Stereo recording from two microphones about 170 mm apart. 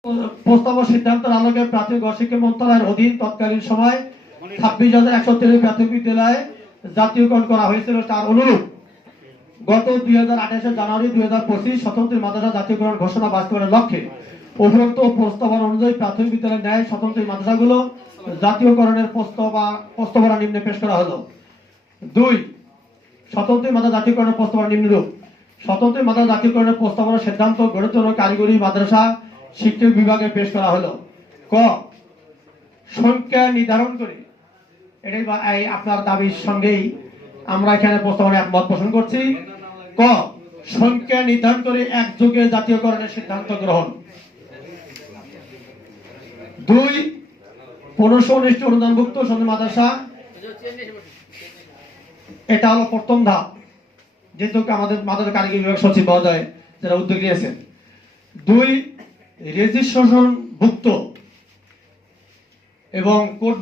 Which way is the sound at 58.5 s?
20° left (ahead or behind).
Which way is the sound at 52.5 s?
25° left (ahead or behind).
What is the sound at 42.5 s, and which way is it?
A man's voice, 20° left (ahead or behind).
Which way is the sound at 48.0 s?
20° left (ahead or behind).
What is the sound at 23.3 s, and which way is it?
Speech, 20° left (ahead or behind).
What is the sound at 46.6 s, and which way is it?
A man's voice, 20° left (ahead or behind).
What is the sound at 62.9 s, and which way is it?
A man's voice, 25° left (ahead or behind).